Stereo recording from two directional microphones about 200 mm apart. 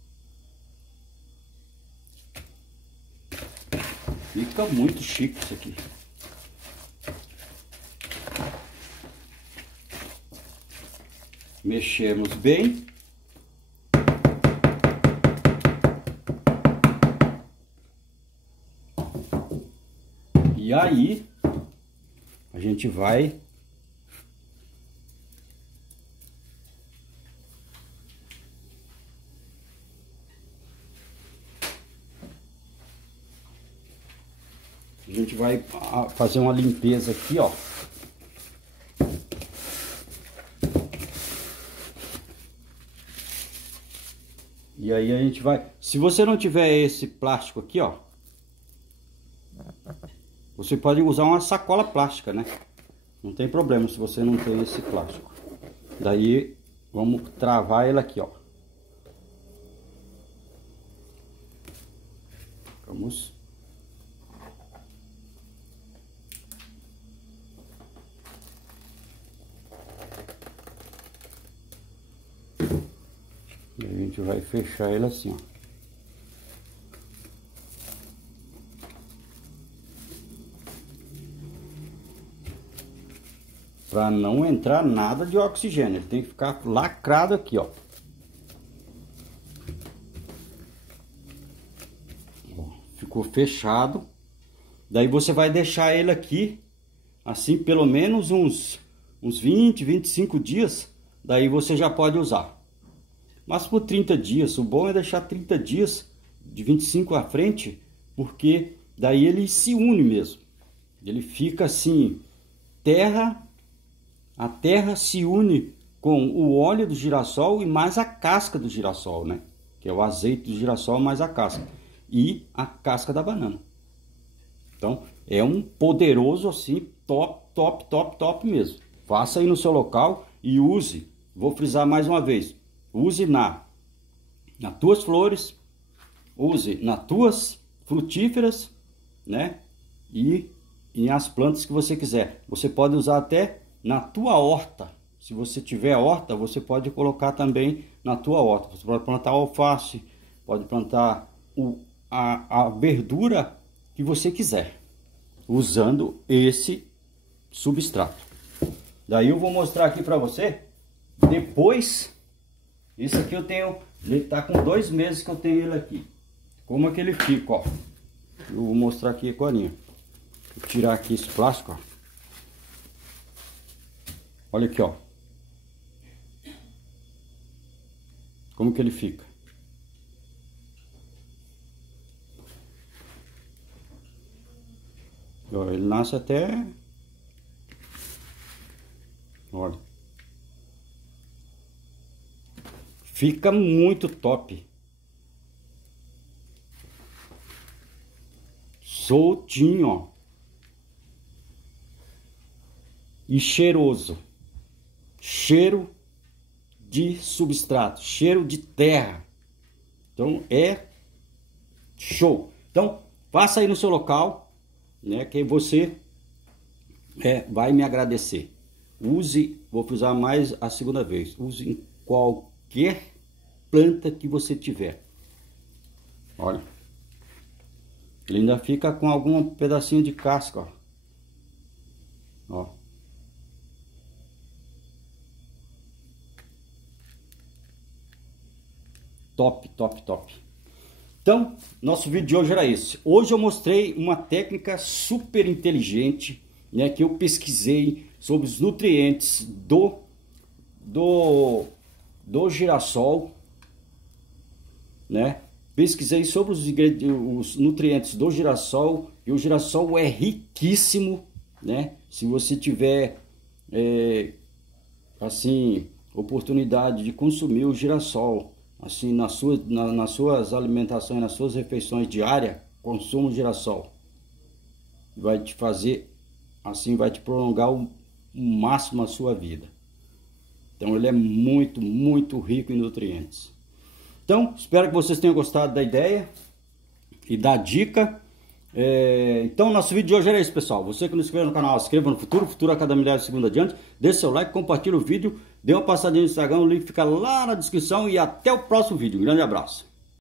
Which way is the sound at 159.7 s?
35° right (ahead or behind).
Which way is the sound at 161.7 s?
45° right (ahead or behind).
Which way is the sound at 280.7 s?
40° right (ahead or behind).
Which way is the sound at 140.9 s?
40° right (ahead or behind).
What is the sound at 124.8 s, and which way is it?
Speech, 35° right (ahead or behind).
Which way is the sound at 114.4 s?
30° right (ahead or behind).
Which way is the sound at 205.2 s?
35° right (ahead or behind).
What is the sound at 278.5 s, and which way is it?
Speech, 35° right (ahead or behind).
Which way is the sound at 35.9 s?
30° right (ahead or behind).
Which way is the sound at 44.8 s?
25° right (ahead or behind).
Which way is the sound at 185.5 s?
30° right (ahead or behind).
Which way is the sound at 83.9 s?
30° right (ahead or behind).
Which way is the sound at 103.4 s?
35° right (ahead or behind).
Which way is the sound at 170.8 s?
30° right (ahead or behind).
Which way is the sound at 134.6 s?
30° right (ahead or behind).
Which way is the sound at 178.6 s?
30° right (ahead or behind).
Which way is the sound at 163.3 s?
45° right (ahead or behind).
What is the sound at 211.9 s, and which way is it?
Speech, 40° right (ahead or behind).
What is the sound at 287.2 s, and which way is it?
Speech, 40° right (ahead or behind).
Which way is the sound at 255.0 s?
35° right (ahead or behind).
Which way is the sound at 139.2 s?
40° right (ahead or behind).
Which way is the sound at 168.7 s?
40° right (ahead or behind).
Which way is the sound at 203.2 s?
30° right (ahead or behind).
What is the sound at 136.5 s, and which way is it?
Speech, 35° right (ahead or behind).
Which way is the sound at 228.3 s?
25° right (ahead or behind).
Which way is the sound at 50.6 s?
35° right (ahead or behind).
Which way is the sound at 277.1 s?
35° right (ahead or behind).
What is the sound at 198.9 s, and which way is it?
Speech, 35° right (ahead or behind).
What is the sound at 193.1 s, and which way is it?
Speech, 30° right (ahead or behind).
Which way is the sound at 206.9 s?
35° right (ahead or behind).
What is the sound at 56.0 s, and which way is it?
Speech, 30° right (ahead or behind).